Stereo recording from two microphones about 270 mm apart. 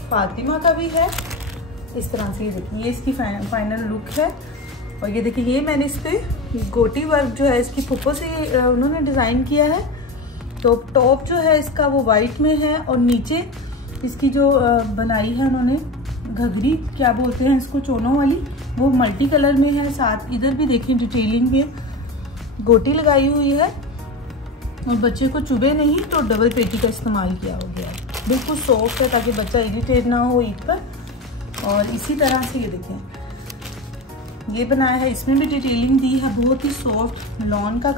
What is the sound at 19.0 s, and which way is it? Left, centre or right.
A woman's voice, centre.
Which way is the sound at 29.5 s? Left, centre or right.
Centre.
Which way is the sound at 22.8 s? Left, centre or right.
Centre.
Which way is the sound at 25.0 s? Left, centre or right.
Centre.